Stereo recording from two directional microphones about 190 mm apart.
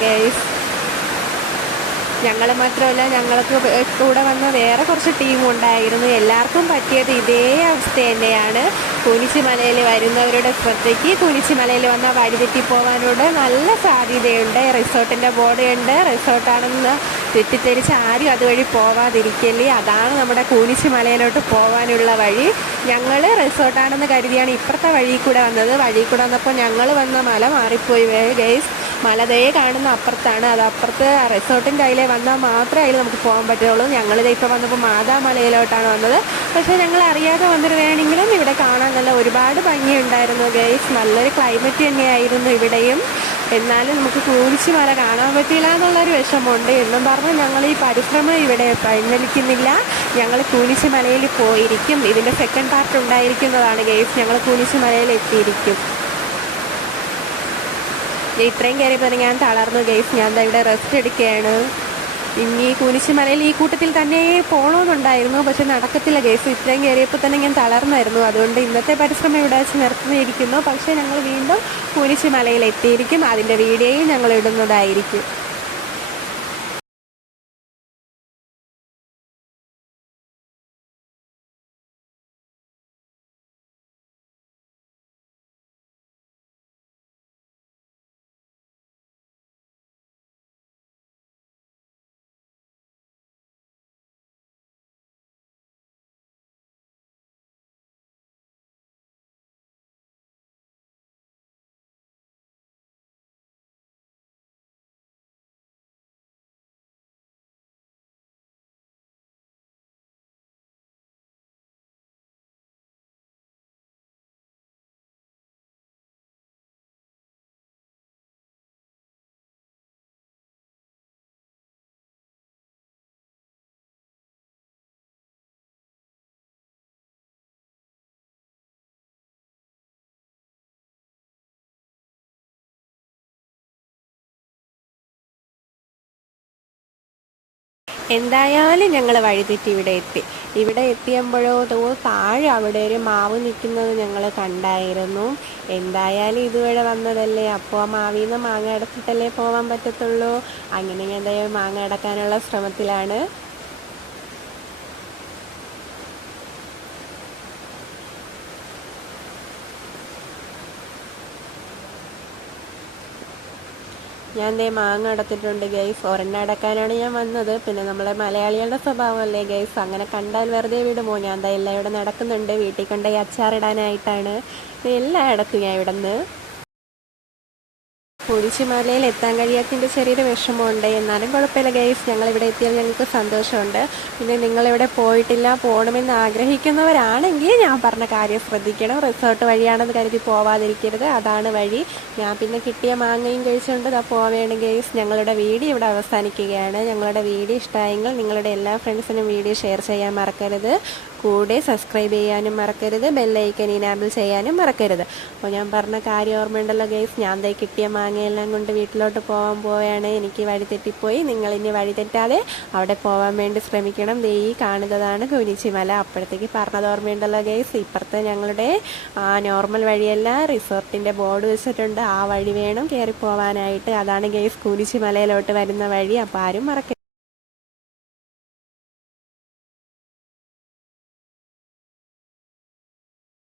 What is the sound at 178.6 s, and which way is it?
Speech, 40° right (ahead or behind).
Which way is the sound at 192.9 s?
30° right (ahead or behind).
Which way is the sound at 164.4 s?
35° right (ahead or behind).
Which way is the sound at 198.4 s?
35° right (ahead or behind).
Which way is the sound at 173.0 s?
40° right (ahead or behind).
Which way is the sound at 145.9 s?
40° right (ahead or behind).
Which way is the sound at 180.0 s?
40° right (ahead or behind).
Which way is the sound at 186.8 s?
40° right (ahead or behind).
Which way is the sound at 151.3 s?
30° right (ahead or behind).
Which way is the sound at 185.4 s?
40° right (ahead or behind).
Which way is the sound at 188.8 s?
35° right (ahead or behind).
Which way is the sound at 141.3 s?
40° right (ahead or behind).